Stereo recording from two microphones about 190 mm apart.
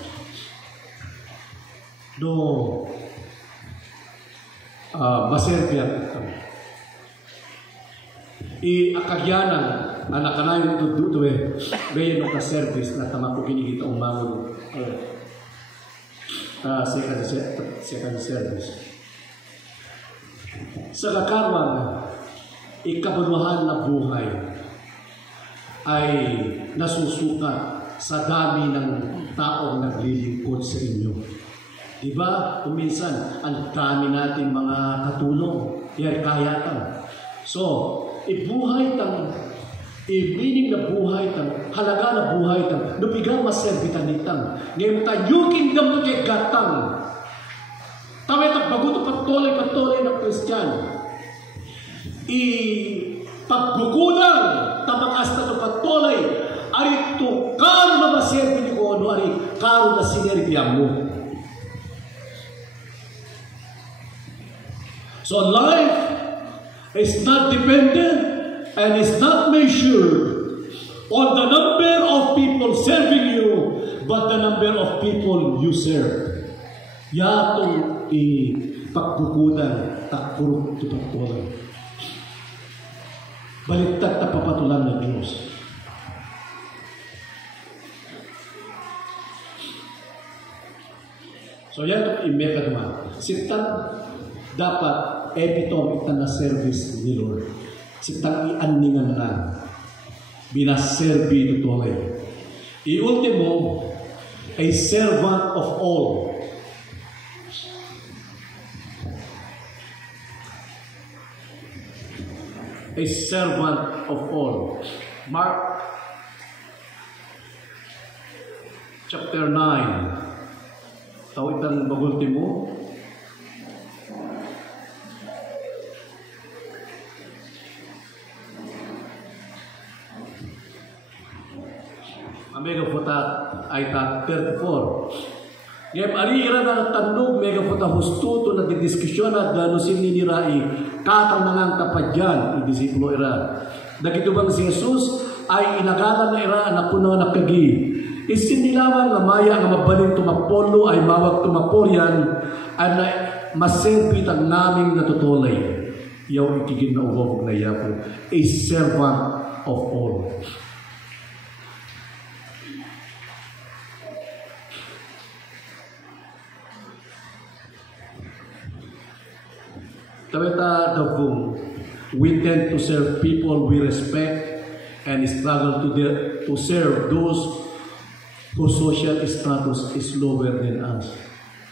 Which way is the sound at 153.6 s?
30° left (ahead or behind).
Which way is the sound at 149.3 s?
30° left (ahead or behind).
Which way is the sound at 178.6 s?
30° left (ahead or behind).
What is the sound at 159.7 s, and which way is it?
Music, 30° left (ahead or behind).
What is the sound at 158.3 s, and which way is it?
A man's voice, 30° left (ahead or behind).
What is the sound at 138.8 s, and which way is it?
A man's voice, 30° left (ahead or behind).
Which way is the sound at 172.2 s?
30° left (ahead or behind).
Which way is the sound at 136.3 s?
30° left (ahead or behind).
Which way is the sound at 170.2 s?
30° left (ahead or behind).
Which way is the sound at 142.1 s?
30° left (ahead or behind).